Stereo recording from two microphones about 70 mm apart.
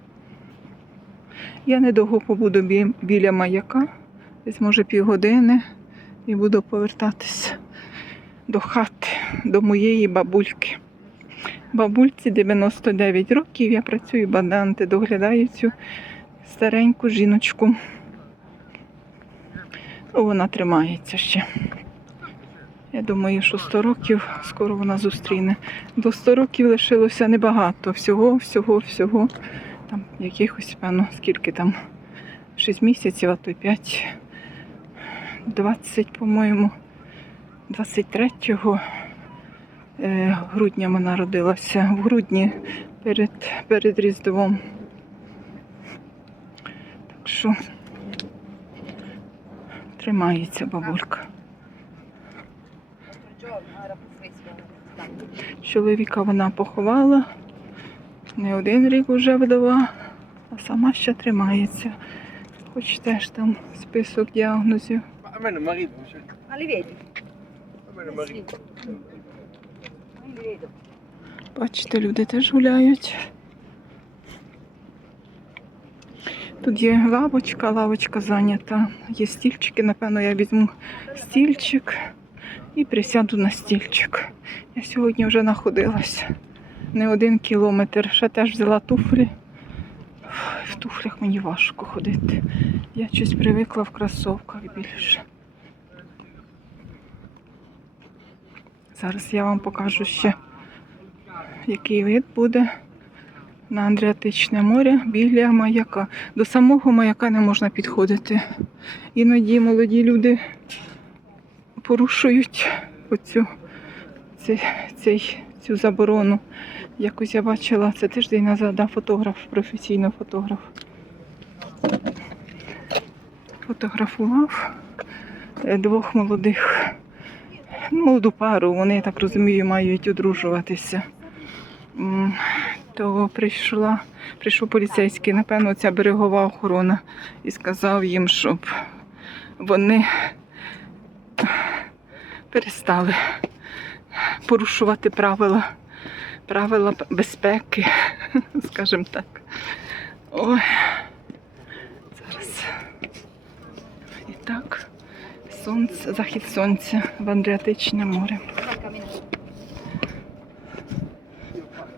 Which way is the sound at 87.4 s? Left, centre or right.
Left.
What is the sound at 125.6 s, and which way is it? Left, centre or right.
Speech, left.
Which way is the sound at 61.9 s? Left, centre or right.
Centre.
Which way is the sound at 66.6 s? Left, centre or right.
Right.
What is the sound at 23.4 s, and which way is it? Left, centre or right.
Speech, left.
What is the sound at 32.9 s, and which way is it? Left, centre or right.
Speech, centre.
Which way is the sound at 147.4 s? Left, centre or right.
Centre.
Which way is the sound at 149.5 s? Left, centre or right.
Centre.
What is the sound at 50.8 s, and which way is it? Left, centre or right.
Speech, left.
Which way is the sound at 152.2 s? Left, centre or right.
Left.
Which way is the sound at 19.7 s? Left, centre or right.
Left.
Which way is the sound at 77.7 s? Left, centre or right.
Left.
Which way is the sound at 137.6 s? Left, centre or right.
Centre.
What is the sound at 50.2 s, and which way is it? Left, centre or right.
Speech, left.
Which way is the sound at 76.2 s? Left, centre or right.
Left.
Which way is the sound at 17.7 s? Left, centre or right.
Left.